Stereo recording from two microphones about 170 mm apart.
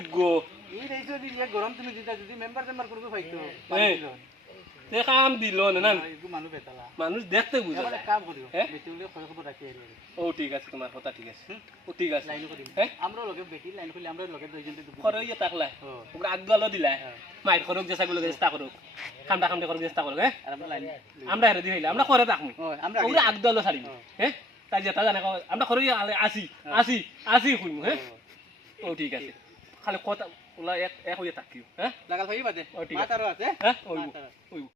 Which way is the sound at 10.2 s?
25° right (ahead or behind).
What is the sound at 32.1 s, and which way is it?
Speech, 35° right (ahead or behind).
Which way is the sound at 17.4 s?
20° right (ahead or behind).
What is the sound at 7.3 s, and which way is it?
A man's voice, 35° right (ahead or behind).